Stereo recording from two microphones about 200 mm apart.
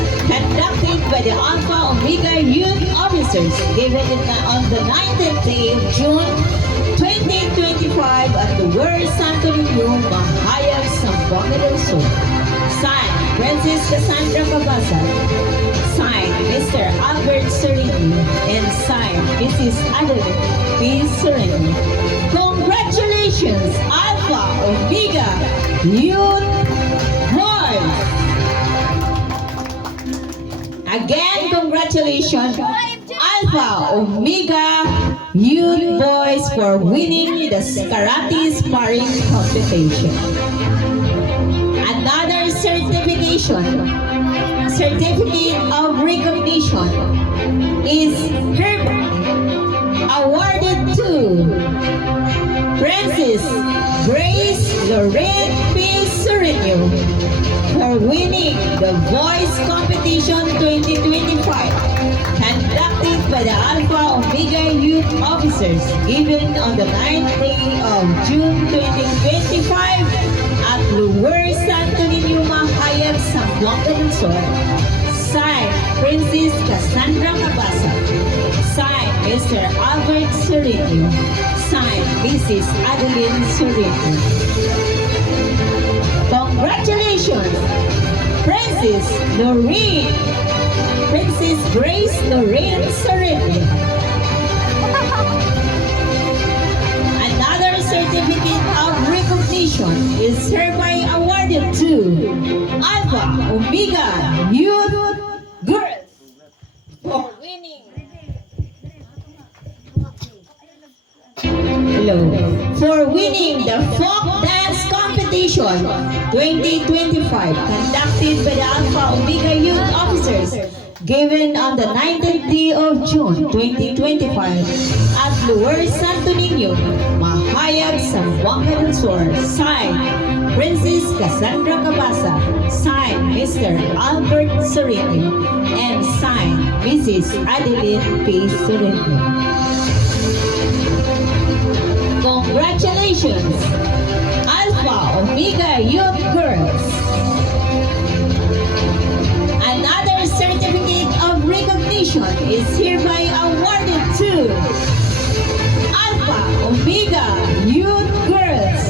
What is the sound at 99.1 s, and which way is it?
Speech, 50° right (ahead or behind).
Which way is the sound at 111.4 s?
50° right (ahead or behind).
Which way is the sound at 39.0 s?
50° right (ahead or behind).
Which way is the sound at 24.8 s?
50° right (ahead or behind).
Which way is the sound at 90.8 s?
50° right (ahead or behind).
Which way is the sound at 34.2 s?
50° right (ahead or behind).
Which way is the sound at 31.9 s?
50° right (ahead or behind).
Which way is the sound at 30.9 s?
50° right (ahead or behind).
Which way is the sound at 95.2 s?
50° right (ahead or behind).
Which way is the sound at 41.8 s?
50° right (ahead or behind).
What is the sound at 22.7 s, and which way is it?
Music, 50° right (ahead or behind).